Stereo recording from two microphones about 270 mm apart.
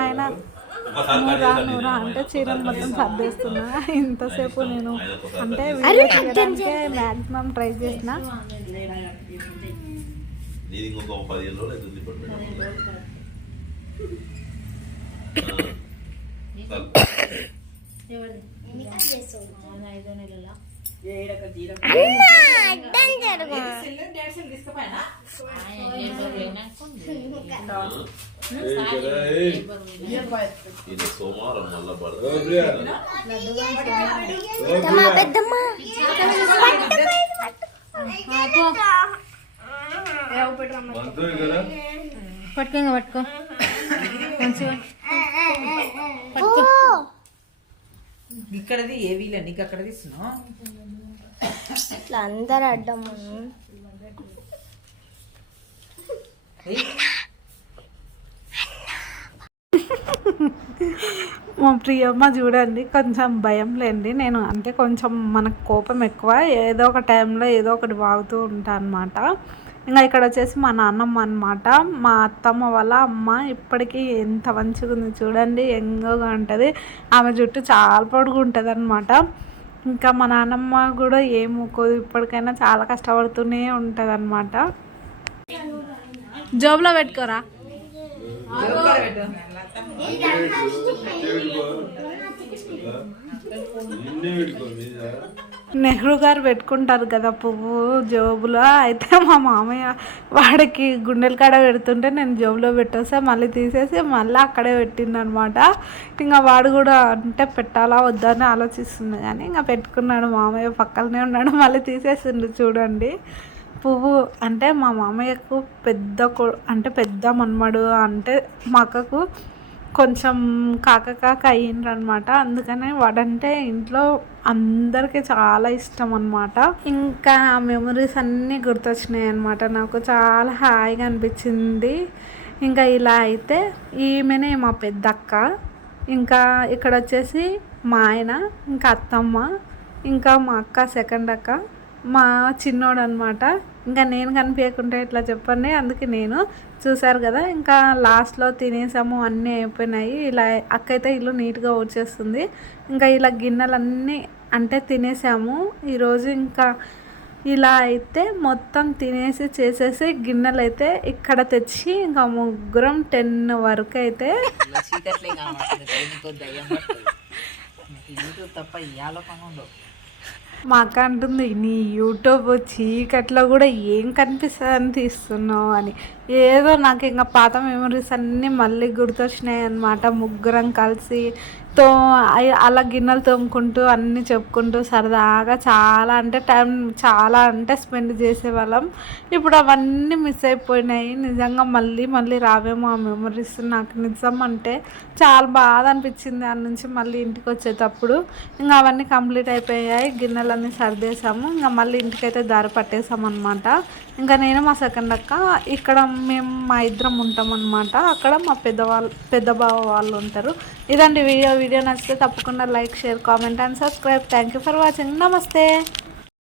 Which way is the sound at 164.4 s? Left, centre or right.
Centre.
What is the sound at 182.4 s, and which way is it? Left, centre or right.
A woman's voice, right.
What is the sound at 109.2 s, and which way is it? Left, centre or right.
A woman's voice, right.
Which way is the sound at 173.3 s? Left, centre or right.
Right.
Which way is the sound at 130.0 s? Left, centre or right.
Right.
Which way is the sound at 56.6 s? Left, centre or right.
Centre.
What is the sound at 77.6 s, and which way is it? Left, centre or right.
A woman's voice, right.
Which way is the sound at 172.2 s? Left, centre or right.
Right.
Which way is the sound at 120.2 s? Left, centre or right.
Right.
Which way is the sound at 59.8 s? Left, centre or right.
Right.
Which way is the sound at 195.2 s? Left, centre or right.
Right.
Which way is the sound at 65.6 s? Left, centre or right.
Right.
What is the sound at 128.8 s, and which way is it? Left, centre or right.
A woman's voice, centre.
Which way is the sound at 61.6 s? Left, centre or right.
Right.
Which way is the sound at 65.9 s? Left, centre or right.
Right.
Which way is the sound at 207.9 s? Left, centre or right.
Right.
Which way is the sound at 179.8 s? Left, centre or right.
Right.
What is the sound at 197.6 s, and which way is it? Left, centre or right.
Speech, right.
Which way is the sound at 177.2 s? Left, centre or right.
Right.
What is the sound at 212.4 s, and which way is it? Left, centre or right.
Speech, right.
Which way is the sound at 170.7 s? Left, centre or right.
Right.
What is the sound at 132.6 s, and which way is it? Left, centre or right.
A woman's voice, right.